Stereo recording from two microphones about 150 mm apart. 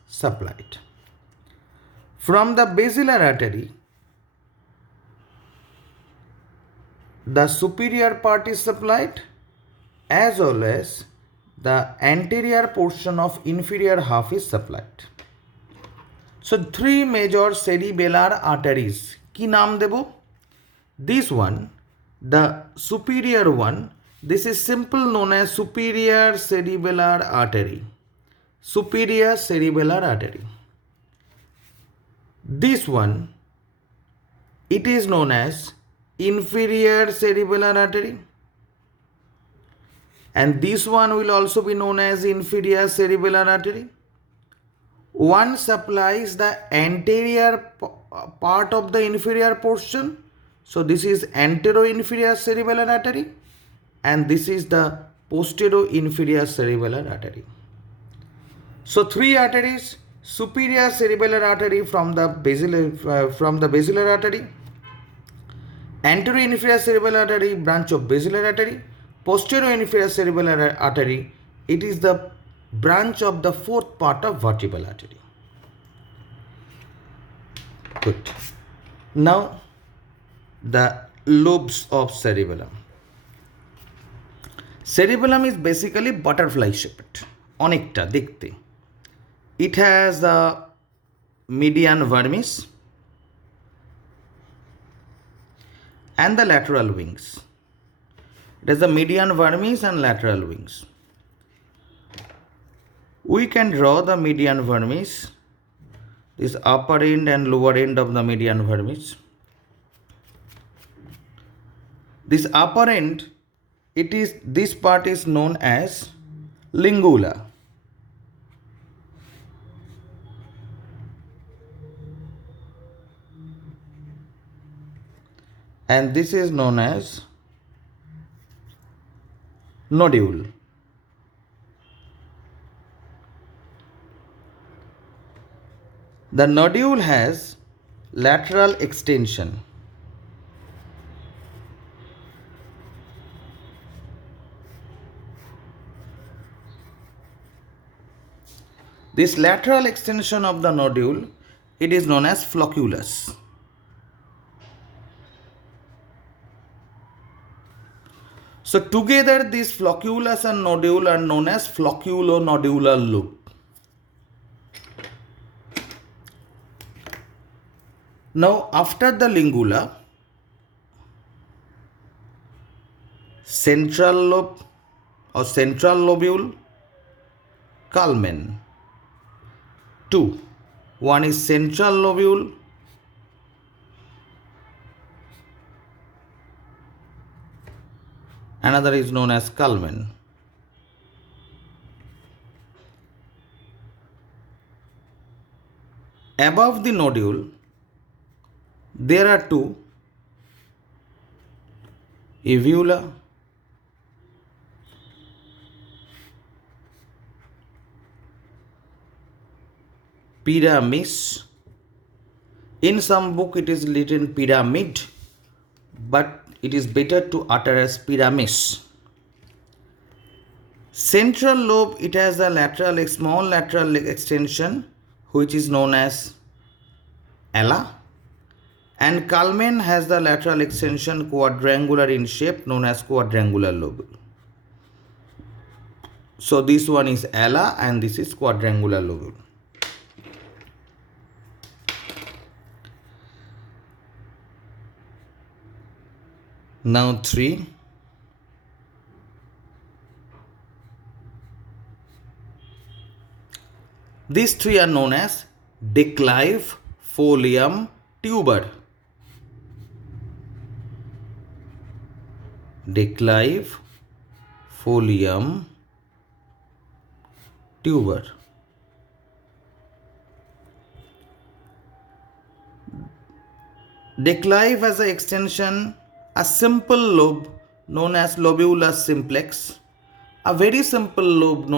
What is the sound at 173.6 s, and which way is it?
A man's voice, 55° right (ahead or behind).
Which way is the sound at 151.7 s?
65° right (ahead or behind).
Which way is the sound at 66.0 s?
35° right (ahead or behind).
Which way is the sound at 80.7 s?
55° right (ahead or behind).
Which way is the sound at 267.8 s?
45° right (ahead or behind).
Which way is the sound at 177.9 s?
55° right (ahead or behind).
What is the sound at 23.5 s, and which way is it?
Speech, 45° right (ahead or behind).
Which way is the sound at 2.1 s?
35° right (ahead or behind).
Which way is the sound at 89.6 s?
60° right (ahead or behind).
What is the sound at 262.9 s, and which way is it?
Speech, 45° right (ahead or behind).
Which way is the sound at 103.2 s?
55° right (ahead or behind).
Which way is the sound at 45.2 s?
40° right (ahead or behind).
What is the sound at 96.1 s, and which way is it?
Speech, 60° right (ahead or behind).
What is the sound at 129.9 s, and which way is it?
Speech, 35° right (ahead or behind).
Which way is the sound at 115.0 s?
55° right (ahead or behind).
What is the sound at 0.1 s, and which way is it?
Speech, 40° right (ahead or behind).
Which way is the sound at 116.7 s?
35° right (ahead or behind).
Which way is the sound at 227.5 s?
50° right (ahead or behind).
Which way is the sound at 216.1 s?
40° right (ahead or behind).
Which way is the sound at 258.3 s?
50° right (ahead or behind).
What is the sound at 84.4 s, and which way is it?
Speech, 50° right (ahead or behind).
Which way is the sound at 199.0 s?
45° right (ahead or behind).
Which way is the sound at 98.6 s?
50° right (ahead or behind).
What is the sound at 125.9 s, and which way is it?
Speech, 35° right (ahead or behind).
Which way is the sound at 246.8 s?
50° right (ahead or behind).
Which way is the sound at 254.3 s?
50° right (ahead or behind).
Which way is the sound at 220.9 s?
50° right (ahead or behind).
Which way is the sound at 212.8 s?
40° right (ahead or behind).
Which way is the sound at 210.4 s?
45° right (ahead or behind).